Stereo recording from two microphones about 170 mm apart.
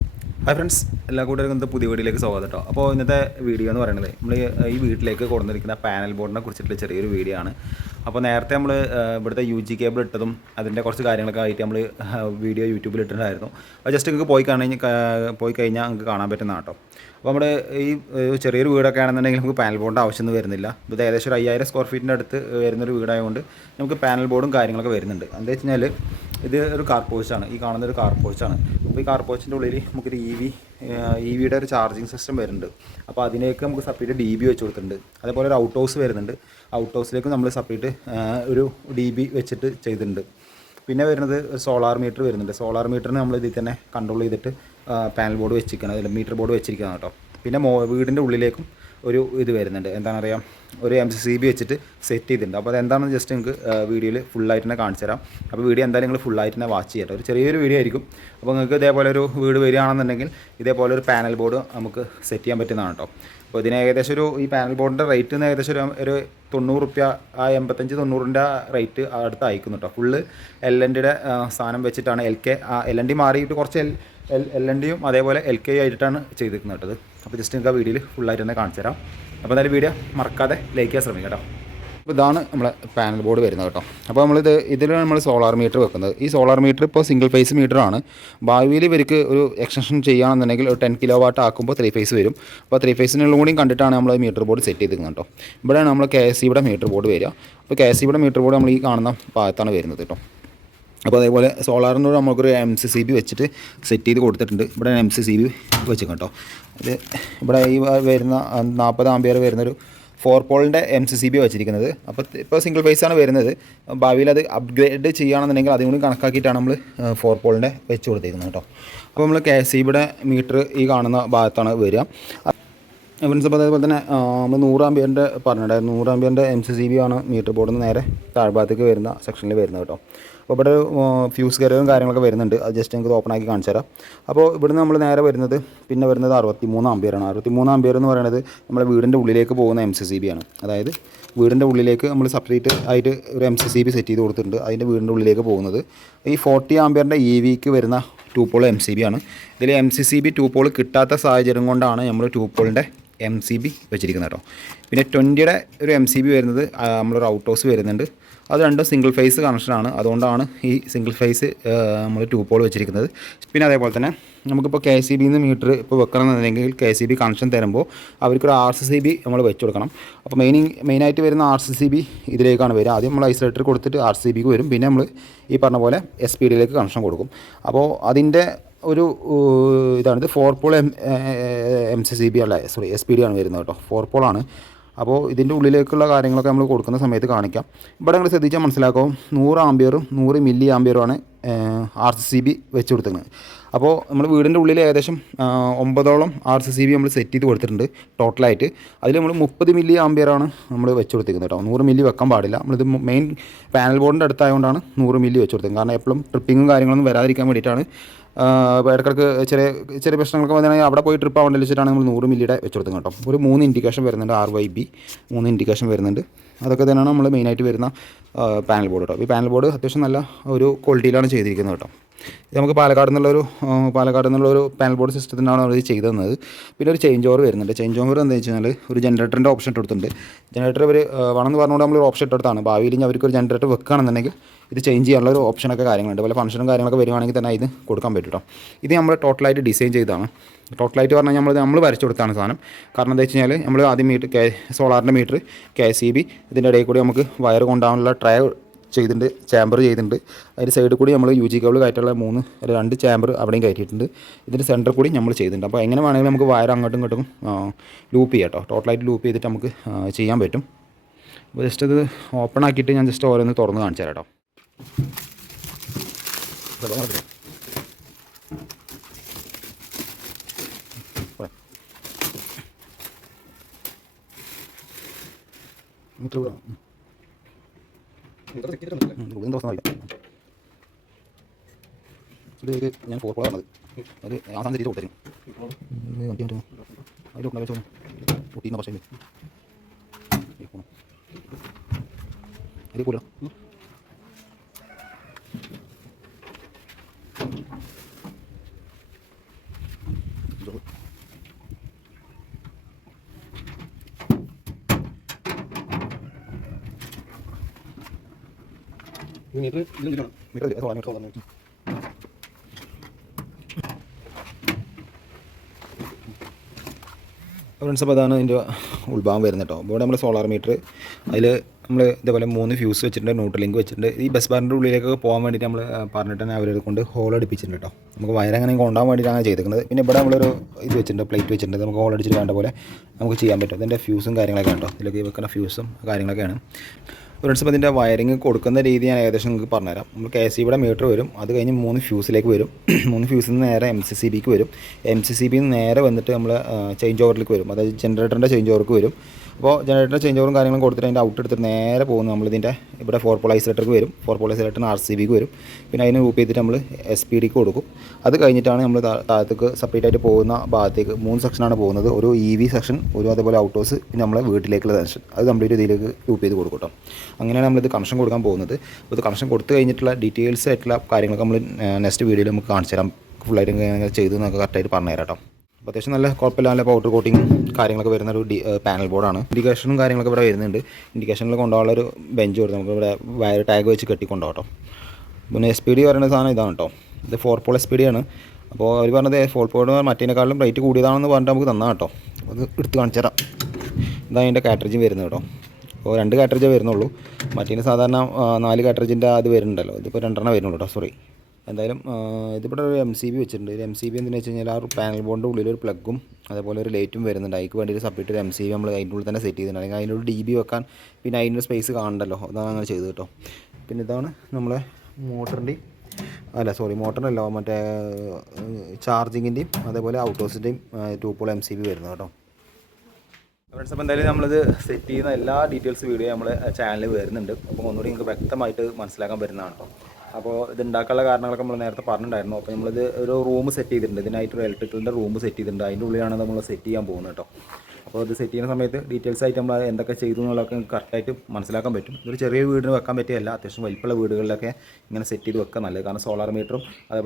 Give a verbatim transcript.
Hi friends, എല്ലാ കൂട്ടുകാർക്കും ഇന്നത്തെ പുതിയ വീഡിയോയിലേക്ക് സ്വാഗതം കേട്ടോ. അപ്പോൾ ഇന്നത്തെ വീഡിയോ എന്ന് പറയുന്നത് നമ്മൾ ഈ വീട്ടിലേക്ക് കൊണ്ടുവന്നിരിക്കുന്ന പാനൽ ബോർഡിനെ കുറിച്ചിട്ടുള്ള ചെറിയൊരു വീഡിയോ ആണ്. അപ്പോൾ നേരത്തെ നമ്മൾ ഇവിടുത്തെ യു ജി കേബിൾ ഇട്ടതും അതിൻ്റെ കുറച്ച് കാര്യങ്ങളൊക്കെ ആയിട്ട് നമ്മൾ വീഡിയോ യൂട്യൂബിൽ ഇട്ടിട്ടുണ്ടായിരുന്നു. അപ്പോൾ ജസ്റ്റ് നിങ്ങൾക്ക് പോയി കാണി പോയി കഴിഞ്ഞാൽ നിങ്ങൾക്ക് കാണാൻ പറ്റുന്ന കേട്ടോ. അപ്പോൾ നമ്മുടെ ഈ ചെറിയൊരു വീടൊക്കെ ആണെന്നുണ്ടെങ്കിൽ നമുക്ക് പാനൽ ബോർഡിൻ്റെ ആവശ്യമൊന്നും വരുന്നില്ല. ഇത് ഏകദേശം ഒരു അയ്യായിരം സ്ക്വയർ ഫീറ്റിൻ്റെ അടുത്ത് വരുന്നൊരു വീടായതുകൊണ്ട് നമുക്ക് പാനൽ ബോർഡും കാര്യങ്ങളൊക്കെ വരുന്നുണ്ട്. എന്താ വെച്ച് കഴിഞ്ഞാൽ ഇത് ഒരു കാർ പോർച്ചാണ്, ഈ കാണുന്നൊരു കാർ പോർച്ചാണ്. അപ്പോൾ ഈ കാർ പോർച്ചിൻ്റെ ഉള്ളിൽ നമുക്കൊരു ഇ വി ഇ വിയുടെ ഒരു ചാർജിങ് സിസ്റ്റം വരുന്നുണ്ട്. അപ്പോൾ അതിലേക്ക് നമുക്ക് സെപ്പറേറ്റ് ഡി ബി വെച്ച് കൊടുത്തിട്ടുണ്ട്. അതേപോലെ ഒരു ഔട്ട് ഹൗസ് വരുന്നുണ്ട്. ഔട്ട് ഹൗസിലേക്ക് നമ്മൾ സെപ്പറേറ്റ് ഒരു ഡി ബി വെച്ചിട്ട് ചെയ്തിട്ടുണ്ട്. പിന്നെ വരുന്നത് സോളാർ മീറ്റർ വരുന്നുണ്ട്. സോളാർ മീറ്ററിന് നമ്മൾ ഇതിൽ തന്നെ കൺട്രോൾ ചെയ്തിട്ട് പാനൽ ബോർഡ് വെച്ചിരിക്കണം, അതിൽ മീറ്റർ ബോർഡ് വെച്ചിരിക്കണം കേട്ടോ. പിന്നെ മോ വീടിൻ്റെ ഉള്ളിലേക്കും ഒരു ഇത് വരുന്നുണ്ട്, എന്താണ് പറയുക, ഒരു എം സി സി ബി വെച്ചിട്ട് സെറ്റ് ചെയ്തിട്ടുണ്ട്. അപ്പോൾ അതെന്താണെന്ന് ജസ്റ്റ് നിങ്ങൾക്ക് വീഡിയോയിൽ ഫുള്ളായിട്ട് തന്നെ കാണിച്ചു തരാം. അപ്പോൾ വീഡിയോ എന്തായാലും നിങ്ങൾ ഫുള്ളായിട്ട് തന്നെ വാച്ച് ചെയ്യട്ടെ. ഒരു ചെറിയൊരു വീഡിയോ ആയിരിക്കും. അപ്പോൾ നിങ്ങൾക്ക് ഇതേപോലെ ഒരു വീട് വരികയാണെന്നുണ്ടെങ്കിൽ ഇതേപോലെ ഒരു പാനൽ ബോർഡ് നമുക്ക് സെറ്റ് ചെയ്യാൻ പറ്റുന്നതാണ് കേട്ടോ. അപ്പോൾ ഇതിന് ഏകദേശം ഒരു ഈ പാനൽ ബോർഡിൻ്റെ റേറ്റ് എന്ന് ഏകദേശം ഒരു ഒരു തൊണ്ണൂറ് റുപ്യ ആ എൺപത്തഞ്ച് തൊണ്ണൂറിൻ്റെ റേറ്റ് അടുത്ത് അയക്കുന്നു കേട്ടോ. ഫുള്ള് എൽ എൻ ഡിയുടെ സാധനം വെച്ചിട്ടാണ് L K L N D മാറിയിട്ട് കുറച്ച് എൽ എൽ എൽ എൻ ഡിയും അതേപോലെ എൽ കെ ആയിട്ടാണ് ചെയ്തിരിക്കുന്നത് കേട്ടത്. അപ്പോൾ ജസ്റ്റ് നിങ്ങൾക്ക് ആ വീഡിയോയിൽ ഫുള്ളായിട്ട് തന്നെ കാണിച്ചു തരാം. അപ്പോൾ എന്തായാലും വീഡിയോ മറക്കാതെ ലൈക്ക് ചെയ്യാൻ ശ്രമിക്കാം കേട്ടോ. അപ്പോൾ ഇതാണ് നമ്മളെ പാനൽ ബോർഡ് വരുന്നത് കേട്ടോ. അപ്പോൾ നമ്മളിത് ഇതിലാണ് നമ്മൾ സോളാർ മീറ്റർ വെക്കുന്നത്. ഈ സോളാർ മീറ്റർ ഇപ്പോൾ സിംഗിൾ ഫേസ് മീറ്ററാണ്. ഭാവിയിൽ ഇവർക്ക് ഒരു എക്സ്റ്റൻഷൻ ചെയ്യുകയാണെന്നുണ്ടെങ്കിൽ ഒരു ടെൻ കിലോ വാട്ട് ആക്കുമ്പോൾ ത്രീ ഫേസ് വരും. അപ്പോൾ ത്രീ ഫേസിനുള്ള കൂടിയും കണ്ടിട്ടാണ് നമ്മൾ മീറ്റർ ബോർഡ് സെറ്റ് ചെയ്തിരിക്കുന്നത് കേട്ടോ. ഇവിടെയാണ് നമ്മൾ കെ എസ് സിയുടെ മീറ്റർ ബോർഡ് വരിക. അപ്പോൾ കെ എസ് സിയുടെ മീറ്റർ ബോർഡ് നമ്മൾ ഈ കാണുന്ന ഭാഗത്താണ് വരുന്നത് കേട്ടോ. അപ്പോൾ അതേപോലെ സോളാറിനോട് നമുക്കൊരു എം സി സി ബി വെച്ചിട്ട് സെറ്റ് ചെയ്ത് കൊടുത്തിട്ടുണ്ട്. ഇവിടെ എം സി സി ബി വെച്ച് കേട്ടോ. ഇത് ഇവിടെ ഈ വരുന്ന നാൽപ്പത് ആംപിയർ വരുന്നൊരു four പോളിൻ്റെ M C C B വെച്ചിരിക്കുന്നത്. അപ്പോൾ ഇപ്പോൾ സിംഗിൾ ഫേസാണ് വരുന്നത്. ഭാവിയിൽ അത് അപ്ഗ്രേഡ് ചെയ്യുകയാണെന്നുണ്ടെങ്കിൽ അതും കൂടി കണക്കാക്കിയിട്ടാണ് നമ്മൾ ഫോർ പോളിൻ്റെ വെച്ച് കൊടുത്തിരിക്കുന്നത് കേട്ടോ. അപ്പോൾ നമ്മൾ കെ എസ് സിയുടെ മീറ്റർ ഈ കാണുന്ന ഭാഗത്താണ് വരിക. ഫ്രണ്ട്സ്, അപ്പോൾ അതേപോലെ തന്നെ നമ്മൾ നൂറ് ആംപിയറിൻ്റെ പറഞ്ഞിട്ടുണ്ടായിരുന്നു. നൂറ് ആംപിയറിൻ്റെ എം സി സി ബി ആണ് മീറ്റർ ബോർഡിൽ നിന്ന് നേരെ താഴ്ഭാഗത്തേക്ക് വരുന്ന സെക്ഷനിൽ വരുന്നത് കേട്ടോ. അപ്പോൾ ഇവിടെ ഫ്യൂസ് കയറും കാര്യങ്ങളൊക്കെ വരുന്നുണ്ട്. അത് ജസ്റ്റ് നിങ്ങൾക്ക് ഓപ്പൺ ആക്കി കാണിച്ചു തരാം. അപ്പോൾ ഇവിടുന്ന് നമ്മൾ നേരെ വരുന്നത് പിന്നെ വരുന്നത് അറുപത്തി മൂന്ന് ആംപിയറാണ്. അറുപത്തി മൂന്ന് ആംപിയർ എന്ന് പറയുന്നത് നമ്മുടെ വീടിൻ്റെ ഉള്ളിലേക്ക് പോകുന്ന എം സി സി ബി ആണ്. അതായത് വീടിൻ്റെ ഉള്ളിലേക്ക് നമ്മൾ സെപ്പറേറ്റ് ആയിട്ട് ഒരു M C C B set ചെയ്ത് കൊടുത്തിട്ടുണ്ട്. അതിൻ്റെ വീടിൻ്റെ ഉള്ളിലേക്ക് പോകുന്നത് ഈ ഫോർട്ടി ആംപിയറിൻ്റെ ഇ വിക്ക് വരുന്ന to Paul M C B ആണ്. ഇതിൽ M C C B to Paul കിട്ടാത്ത സാഹചര്യം കൊണ്ടാണ് നമ്മൾ ടു പോളിൻ്റെ എം സി ബി വെച്ചിരിക്കുന്നത് കേട്ടോ. പിന്നെ ട്വൻറ്റിയുടെ ഒരു എം സി ബി വരുന്നത് നമ്മളൊരു ഔട്ട് ഹൗസ് വരുന്നുണ്ട്. അത് രണ്ടും സിംഗിൾ ഫേസ് കണക്ഷനാണ്. അതുകൊണ്ടാണ് ഈ സിംഗിൾ ഫേസ് നമ്മൾ ടു പോൾ വെച്ചിരിക്കുന്നത്. പിന്നെ അതേപോലെ തന്നെ നമുക്കിപ്പോൾ കെ സി ബിന്ന് മീറ്റർ ഇപ്പോൾ വെക്കണമെന്നുണ്ടെങ്കിൽ കെ സി ബി കണക്ഷൻ തരുമ്പോൾ അവർക്കൊരു ആർ സി സി ബി നമ്മൾ വെച്ച് കൊടുക്കണം. അപ്പോൾ മെയിൻ മെയിനായിട്ട് വരുന്ന ആർ സി സി ബി ഇതിലേക്കാണ് വരിക. ആദ്യം നമ്മൾ ഐസൊലേറ്റർ കൊടുത്തിട്ട് ആർ സി ബിക്ക് വരും. പിന്നെ നമ്മൾ ഈ പറഞ്ഞ പോലെ എസ് പി ഡിയിലേക്ക് കണക്ഷൻ കൊടുക്കും. അപ്പോൾ അതിൻ്റെ ഒരു ഇതാണിത് for poll M M C C B അല്ല സോറി എസ് പി ഡി ആണ് വരുന്നത് കേട്ടോ. ഫോർ പോളാണ്. അപ്പോൾ ഇതിൻ്റെ ഉള്ളിലേക്കുള്ള കാര്യങ്ങളൊക്കെ നമ്മൾ കൊടുക്കുന്ന സമയത്ത് കാണിക്കാം. ഇവിടെ നിങ്ങൾ ശ്രദ്ധിച്ചാൽ മനസ്സിലാക്കും, നൂറ് ആംപിയറും നൂറ് milli ആംപിയറുമാണ് R C C B വെച്ച് കൊടുത്തിരുന്നത്. അപ്പോൾ നമ്മൾ വീടിൻ്റെ ഉള്ളിൽ ഏകദേശം ഒമ്പതോളം ആർ സി സി ബി നമ്മൾ സെറ്റ് ചെയ്ത് കൊടുത്തിട്ടുണ്ട് ടോട്ടലായിട്ട്. അതിൽ നമ്മൾ മുപ്പത് മില്ലി ആംപിയറാണ് നമ്മൾ വെച്ച് കൊടുത്തിരിക്കുന്നത് കേട്ടോ. നൂറ് മില്ലി വെക്കാൻ പാടില്ല. നമ്മളിത് മെയിൻ പാനൽ ബോർഡിൻ്റെ അടുത്തായതുകൊണ്ടാണ് നൂറ് മില്ലി വെച്ച് കൊടുത്തിരിക്കുന്നത്. കാരണം എപ്പോഴും ട്രിപ്പിങ്ങും കാര്യങ്ങളൊന്നും വരാതിരിക്കാൻ വേണ്ടിയിട്ടാണ്. ഇടയ്ക്കിടയ്ക്ക് ചെറിയ ചെറിയ പ്രശ്നങ്ങളൊക്കെ വന്നിട്ടുണ്ടെങ്കിൽ അവിടെ പോയി ട്രിപ്പ് ആവേണ്ടി വെച്ചിട്ടാണ് നമ്മൾ നൂറ് മില്ലിയുടെ വെച്ച് കൊടുത്തത് കേട്ടോ. ഒരു മൂന്ന് ഇൻഡിക്കേഷൻ വരുന്നുണ്ട്, ആർ വൈ ബി മൂന്ന് ഇൻഡിക്കേഷൻ വരുന്നുണ്ട്. അതൊക്കെ തന്നെയാണ് നമ്മൾ മെയിനായിട്ട് വരുന്ന പാനൽ ബോർഡ് കേട്ടോ. ഈ പാനൽ ബോർഡ് അത്യാവശ്യം നല്ല ഒരു ക്വാളിറ്റിയിലാണ് ചെയ്തിരിക്കുന്നത് കേട്ടോ. ഇത് നമുക്ക് പാലക്കാട് നിന്നുള്ളൊരു പാലക്കാട് നിന്നുള്ളൊരു പാനൽ ബോർഡ് സിസ്റ്റത്തിനാണ് നമ്മൾ ഇത് ചെയ്തു തന്നത്. പിന്നെ ഒരു ചേഞ്ച് ഓവർ വരുന്നുണ്ട്. ചേഞ്ച് ഓവർ എന്താ വെച്ച് കഴിഞ്ഞാൽ ഒരു ജനറേറ്ററിൻ്റെ ഓപ്ഷൻ കൊടുത്തിട്ടുണ്ട്. ജനറേറ്റർ ഇവർ വേണമെന്ന് പറഞ്ഞുകൊണ്ട് നമ്മളൊരു ഓപ്ഷൻ ഇട്ടെടുത്താണ്. ഭാവിയിൽ ഇനി അവർക്കൊരു ജനറേറ്റർ വെക്കുകയാണെന്നുണ്ടെങ്കിൽ ഇത് ചേഞ്ച് ചെയ്യാനുള്ള ഒരു ഓപ്ഷനൊക്കെ കാര്യങ്ങളുണ്ട്. പല ഫംഗ്ഷനും കാര്യങ്ങളൊക്കെ വരുവാണെങ്കിൽ തന്നെ ഇത് കൊടുക്കാൻ പറ്റും കേട്ടോ. ഇത് നമ്മൾ ടോട്ടലായിട്ട് ഡിസൈൻ ചെയ്താണ്. ടോട്ടലായിട്ട് പറഞ്ഞാൽ നമ്മൾ നമ്മൾ വരച്ചു കൊടുത്താണ് സാധനം. കാരണം എന്താ വെച്ച് കഴിഞ്ഞാൽ നമ്മൾ ആദ്യം metre K സോളാറിൻ്റെ metre K S E B ഇതിൻ്റെ ഇടയിൽ കൂടി നമുക്ക് വയർ കൊണ്ടാകാനുള്ള ട്രേ ചെയ്തിട്ടുണ്ട്, ചാമ്പർ ചെയ്തിട്ടുണ്ട്. അതിൻ്റെ സൈഡിൽ കൂടി നമ്മൾ യു ജി കേബിൾ കയറ്റുള്ള മൂന്ന് രണ്ട് ചാമ്പർ അവിടെയും കയറ്റിയിട്ടുണ്ട്. ഇതിൻ്റെ സെൻറ്റർ കൂടി നമ്മൾ ചെയ്തിട്ടുണ്ട്. അപ്പോൾ എങ്ങനെ വേണമെങ്കിലും നമുക്ക് വയർ അങ്ങോട്ടും ഇങ്ങോട്ടും ലൂപ്പ് ചെയ്യാം കേട്ടോ. ടോട്ടലായിട്ട് ലൂപ്പ് ചെയ്തിട്ട് നമുക്ക് ചെയ്യാൻ പറ്റും. അപ്പോൾ ജസ്റ്റ് ഇത് ഓപ്പൺ ആക്കിയിട്ട് ഞാൻ ജസ്റ്റ് ഓരോന്ന് തുറന്ന് കാണിച്ചു തരാം കേട്ടോ. ഇത് ഞാൻ ഫോർ കോളാണത്. അത് ആസാം ചെയ്ത് കൊടുത്തിരുന്നു. അതിൽ വെച്ചോ പൊട്ടിയുന്ന പക്ഷേ അതിൽ കൂടാ മീറ്റർ മീറ്റർ മീറ്റർ ഫ്രണ്ട്സ്. അപ്പോൾ അതാണ് അതിൻ്റെ ഉൾഭാഗം വരുന്നത് കേട്ടോ. ഇവിടെ നമ്മൾ സോളാർ മീറ്റർ അതിൽ നമ്മൾ ഇതേപോലെ മൂന്ന് ഫ്യൂസ് വെച്ചിട്ടുണ്ട്, ന്യൂട്രൽ ലിങ്ക് വെച്ചിട്ടുണ്ട്. ഈ ബസ് ബാറിൻ്റെ ഉള്ളിലേക്കൊക്കെ പോകാൻ വേണ്ടിയിട്ട് നമ്മൾ പറഞ്ഞിട്ട് തന്നെ അവരെ കൊണ്ട് ഹോൾ അടിപ്പിച്ചിട്ടുണ്ട് കേട്ടോ. നമുക്ക് വയറങ്ങനെ കൊണ്ടുപോകാൻ വേണ്ടിയിട്ടാണ് ചെയ്തിരിക്കുന്നത്. പിന്നെ ഇവിടെ നമ്മളൊരു ഇത് വെച്ചിട്ടുണ്ട്, പ്ലേറ്റ് വെച്ചിട്ടുണ്ട്. നമുക്ക് ഹോൾ അടിച്ചിട്ട് വേണ്ട പോലെ നമുക്ക് ചെയ്യാൻ പറ്റും. അതിൻ്റെ ഫ്യൂസും കാര്യങ്ങളൊക്കെ ഉണ്ടോ, ഇതിലേക്ക് വെക്കുന്ന ഫ്യൂസും കാര്യങ്ങളൊക്കെയാണ് ഫ്രണ്ട്സ്. അപ്പോൾ ഇതിൻ്റെ വയറിങ് കൊടുക്കുന്ന രീതി ഞാൻ ഏകദേശം നിങ്ങൾക്ക് പറഞ്ഞുതരാം. നമ്മൾ കെ എസ് ഇ ബിയുടെ മീറ്റർ വരും, അത് കഴിഞ്ഞ് മൂന്ന് ഫ്യൂസിലേക്ക് വരും. മൂന്ന് ഫ്യൂസിൽ നിന്ന് നേരെ എം സി സി ബിക്ക് വരും. എം സി സി ബിയിൽ നിന്ന് നേരെ വന്നിട്ട് നമ്മൾ ചേഞ്ച് ഓവറിലേക്ക് വരും, അതായത് ജനറേറ്ററിൻ്റെ ചേഞ്ച് ഓവർക്ക് വരും. അപ്പോൾ ജനറേറ്ററിൻ്റെ ചേഞ്ച് ഓവറും കാര്യങ്ങളും കൊടുത്തിട്ട് അതിൻ്റെ ഔട്ട് എടുത്തിട്ട് നേരെ പോകുന്നു നമ്മളിതിൻ്റെ ഇവിടെ ഫോർ പോൾ ഐസൊലേറ്റർക്ക് വരും. ഫോർ പോൾ ഐസൊലേറ്ററിന് ആർ സി ബിക്ക് വരും. പിന്നെ അതിന് ലൂപ്പ് ചെയ്തിട്ട് നമ്മൾ എസ് പി ഡിക്ക് കൊടുക്കും. അത് കഴിഞ്ഞിട്ടാണ് നമ്മൾ താഴത്തേക്ക് സെപ്പറേറ്റ് ആയിട്ട് പോകുന്ന ഭാഗത്തേക്ക് മൂന്ന് സെക്ഷനാണ് പോകുന്നത്. ഒരു ഇ വി സെക്ഷൻ, ഒരു അതേപോലെ ഔട്ട് ഹൗസ്, പിന്നെ നമ്മളെ വീട്ടിലേക്കുള്ള സെക്ഷൻ. അത് കംപ്ലീറ്റ് ഇതിലേക്ക് ലൂപ്പ് ചെയ്ത് കൊടുക്കും കേട്ടോ. അങ്ങനെയാണ് നമ്മളിത് കണക്ഷൻ കൊടുക്കാൻ പോകുന്നത്. അപ്പോൾ ഇത് കണക്ഷൻ കൊടുത്തു കഴിഞ്ഞിട്ടുള്ള ഡീറ്റെയിൽസ് ആയിട്ടുള്ള കാര്യങ്ങളൊക്കെ നമ്മൾ നെക്സ്റ്റ് വീഡിയോയിൽ നമുക്ക് കാണിച്ചു തരാം. ഫുള്ളായിട്ട് എങ്ങനെ ചെയ്തു എന്നൊക്കെ കറക്റ്റായിട്ട് പറഞ്ഞു തരാം കേട്ടോ. അപ്പോൾ അത്യാവശ്യം നല്ല കുഴപ്പമില്ലാതെ പൗഡർ കോട്ടിങ് കാര്യങ്ങളൊക്കെ വരുന്ന ഒരു ഡി പാനൽ ബോർഡാണ്. ഇൻഡിക്കേഷനും കാര്യങ്ങളൊക്കെ ഇവിടെ വരുന്നുണ്ട്. ഇൻഡിക്കേഷനിൽ കൊണ്ടുപോകാനുള്ള ഒരു ബെഞ്ച് കൊടുത്ത് നമുക്ക് ഇവിടെ വയർ ടാഗ് വെച്ച് കെട്ടിക്കൊണ്ടുപോകാം കേട്ടോ. പിന്നെ എസ് പി ഡി പറയുന്ന സാധനം ഇതാണ് കേട്ടോ. ഇത് for poll S P D ആണ്. അപ്പോൾ അവർ പറഞ്ഞത് ഫോർ പോൾ മറ്റേതിനേക്കാളും റേറ്റ് കൂടിയതാണെന്ന് പറഞ്ഞിട്ട് നമുക്ക് തന്നാൽ കേട്ടോ. അത് എടുത്ത് കാണിച്ചു തരാം. ഇതാണ് അതിൻ്റെ കാറ്ററിജ് വരുന്നത് കേട്ടോ. അപ്പോൾ രണ്ട് കാറ്ററിജേ വരുന്നുള്ളൂ. മറ്റേതിന് സാധാരണ നാല് കാറ്ററിജിൻ്റെ അത് വരുന്നുണ്ടല്ലോ, ഇതിപ്പോൾ രണ്ടെണ്ണം വരുന്നുള്ളൂ കേട്ടോ. സോറി. എന്തായാലും ഇതിവിടെ ഒരു എം സി ബി വെച്ചിട്ടുണ്ട്. ഒരു എം സി ബി എന്തെന്ന് വെച്ച് കഴിഞ്ഞാൽ ആ ഒരു പാനൽ ബോർഡിൻ്റെ ഉള്ളിൽ ഒരു പ്ലഗും അതേപോലെ ഒരു ലൈറ്റും വരുന്നുണ്ട്. അതിക്ക് വേണ്ടി ഒരു സെപ്പറേറ്റ് ഒരു എം സി ബി നമ്മൾ അതിൻ്റെ ഉള്ളിൽ തന്നെ സെറ്റ് ചെയ്തിട്ടുണ്ട്. അല്ലെങ്കിൽ അതിനൊരു ഡി ബി വെക്കാൻ പിന്നെ അതിൻ്റെ സ്പേസ് കാണണ്ടല്ലോ, അതാണ് അങ്ങനെ ചെയ്ത് കേട്ടോ. പിന്നെ ഇതാണ് നമ്മളെ മോട്ടറിൻ്റെ അല്ല സോറി മോട്ടറിനല്ല മറ്റേ ചാർജിങ്ങിൻ്റെയും അതേപോലെ out ഹൗസിൻ്റെയും two Paul M C B വരുന്നത് കേട്ടോ. ഫ്രണ്ട്സ്, അപ്പോൾ എന്തായാലും നമ്മളിത് സെറ്റ് ചെയ്യുന്ന എല്ലാ ഡീറ്റെയിൽസ് വീഡിയോ നമ്മൾ ചാനലിൽ വരുന്നുണ്ട്. അപ്പോൾ ഒന്നുകൂടി നിങ്ങൾക്ക് വ്യക്തമായിട്ട് മനസ്സിലാക്കാൻ പറ്റുന്നതാണ് കേട്ടോ. അപ്പോൾ ഇത് ഉണ്ടാക്കാനുള്ള കാരണങ്ങളൊക്കെ നമ്മൾ നേരത്തെ പറഞ്ഞിട്ടുണ്ടായിരുന്നു. അപ്പോൾ നമ്മളിത് ഒരു റൂം സെറ്റ് ചെയ്തിട്ടുണ്ട്. ഇതിനായിട്ടൊരു ഇലക്ട്രിക്കലിൻ്റെ റൂം സെറ്റ് ചെയ്തിട്ടുണ്ട്. അതിൻ്റെ ഉള്ളിലാണ് നമ്മൾ സെറ്റ് ചെയ്യാൻ പോകുന്നത് കേട്ടോ. അപ്പോൾ ഇത് സെറ്റ് ചെയ്യുന്ന സമയത്ത് ഡീറ്റെയിൽസ് ആയിട്ട് നമ്മൾ എന്തൊക്കെ ചെയ്തു എന്നുള്ളതൊക്കെ കറക്റ്റായിട്ട് മനസ്സിലാക്കാൻ പറ്റും. ഇതൊരു ചെറിയ വീടിന് വെക്കാൻ പറ്റിയല്ല, അത്യാവശ്യം വലിപ്പമുള്ള വീടുകളിലൊക്കെ ഇങ്ങനെ സെറ്റ് ചെയ്ത് വെക്കാൻ നല്ലത്. കാരണം സോളാർ മീറ്ററും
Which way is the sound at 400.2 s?
5° right (ahead or behind).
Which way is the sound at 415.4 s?
25° right (ahead or behind).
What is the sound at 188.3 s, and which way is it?
Speech, 5° right (ahead or behind).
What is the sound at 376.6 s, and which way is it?
A man's voice, 5° right (ahead or behind).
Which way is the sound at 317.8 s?
5° right (ahead or behind).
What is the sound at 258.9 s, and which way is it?
Speech, 5° right (ahead or behind).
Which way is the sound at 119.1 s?
5° right (ahead or behind).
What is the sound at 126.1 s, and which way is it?
A man's voice, 5° right (ahead or behind).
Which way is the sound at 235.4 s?
Centre (ahead or behind).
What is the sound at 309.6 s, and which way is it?
Speech, 60° left (ahead or behind).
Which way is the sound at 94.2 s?
Centre (ahead or behind).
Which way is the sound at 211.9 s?
5° right (ahead or behind).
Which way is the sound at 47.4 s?
5° right (ahead or behind).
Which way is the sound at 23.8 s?
10° right (ahead or behind).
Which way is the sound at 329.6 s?
Centre (ahead or behind).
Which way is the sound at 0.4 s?
Centre (ahead or behind).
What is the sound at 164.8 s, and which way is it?
Speech, 5° right (ahead or behind).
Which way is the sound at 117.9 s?
15° right (ahead or behind).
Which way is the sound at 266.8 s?
5° right (ahead or behind).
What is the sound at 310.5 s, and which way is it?
Speech, centre (ahead or behind).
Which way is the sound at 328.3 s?
Centre (ahead or behind).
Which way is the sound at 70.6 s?
5° right (ahead or behind).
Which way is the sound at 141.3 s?
5° right (ahead or behind).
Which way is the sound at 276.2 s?
5° left (ahead or behind).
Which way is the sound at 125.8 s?
15° right (ahead or behind).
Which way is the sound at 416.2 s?
5° right (ahead or behind).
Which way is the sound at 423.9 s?
5° right (ahead or behind).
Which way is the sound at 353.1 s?
5° right (ahead or behind).